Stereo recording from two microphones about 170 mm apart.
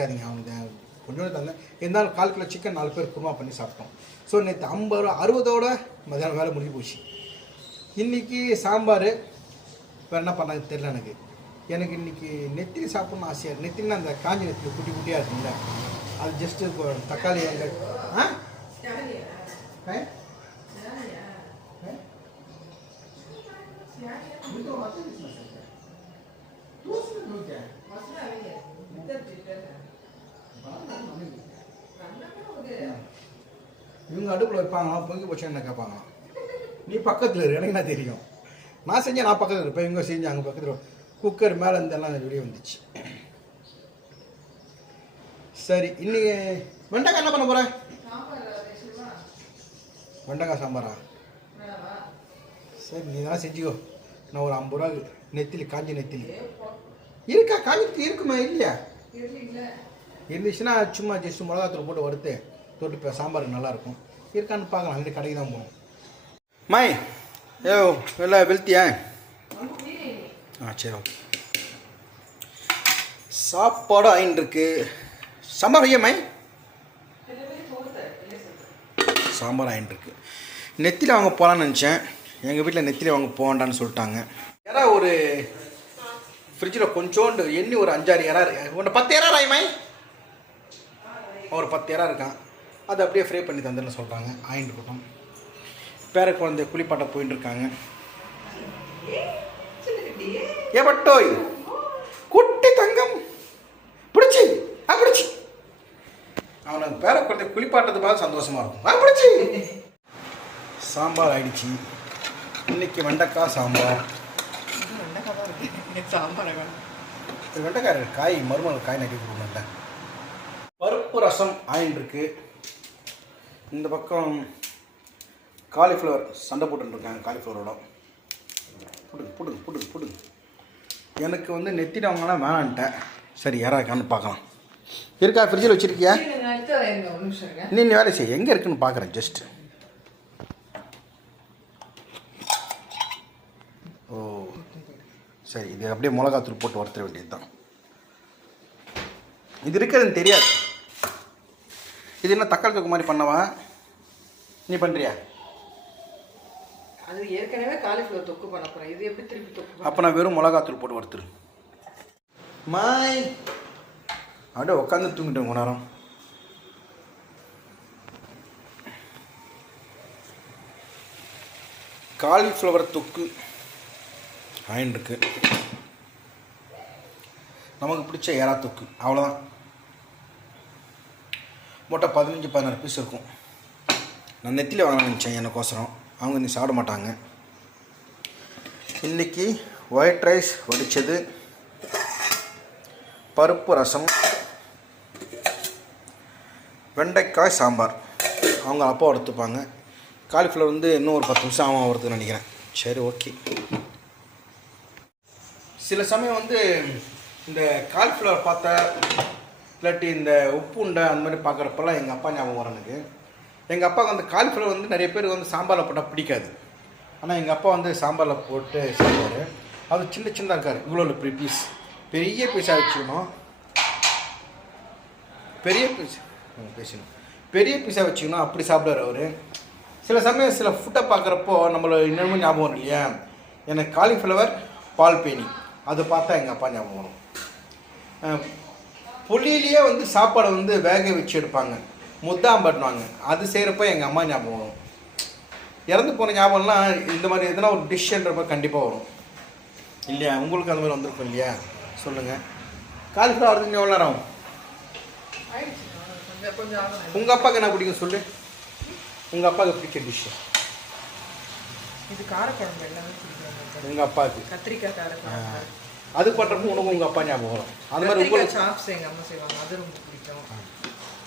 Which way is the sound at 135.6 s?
25° left (ahead or behind).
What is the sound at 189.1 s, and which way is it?
Speech, 5° left (ahead or behind).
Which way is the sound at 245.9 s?
Centre (ahead or behind).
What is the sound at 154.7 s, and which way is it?
Speech, 10° right (ahead or behind).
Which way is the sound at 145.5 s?
10° left (ahead or behind).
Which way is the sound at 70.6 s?
5° right (ahead or behind).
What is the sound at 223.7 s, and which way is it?
Mechanisms, 60° left (ahead or behind).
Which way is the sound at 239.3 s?
5° left (ahead or behind).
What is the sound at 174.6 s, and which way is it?
Speech, centre (ahead or behind).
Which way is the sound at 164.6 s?
10° left (ahead or behind).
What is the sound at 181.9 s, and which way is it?
Speech, centre (ahead or behind).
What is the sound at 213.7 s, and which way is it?
Speech, 5° right (ahead or behind).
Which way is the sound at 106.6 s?
5° left (ahead or behind).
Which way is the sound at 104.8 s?
10° left (ahead or behind).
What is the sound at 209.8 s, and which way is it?
Speech, 5° right (ahead or behind).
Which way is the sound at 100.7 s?
10° left (ahead or behind).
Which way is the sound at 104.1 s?
10° left (ahead or behind).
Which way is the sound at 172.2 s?
Centre (ahead or behind).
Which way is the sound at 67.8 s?
5° right (ahead or behind).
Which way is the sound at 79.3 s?
Centre (ahead or behind).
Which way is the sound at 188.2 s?
10° left (ahead or behind).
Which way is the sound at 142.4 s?
50° left (ahead or behind).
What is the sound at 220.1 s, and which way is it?
A man's voice, centre (ahead or behind).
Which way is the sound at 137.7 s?
20° left (ahead or behind).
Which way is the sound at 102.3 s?
10° left (ahead or behind).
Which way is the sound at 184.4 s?
Centre (ahead or behind).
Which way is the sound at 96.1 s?
5° right (ahead or behind).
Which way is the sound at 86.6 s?
Centre (ahead or behind).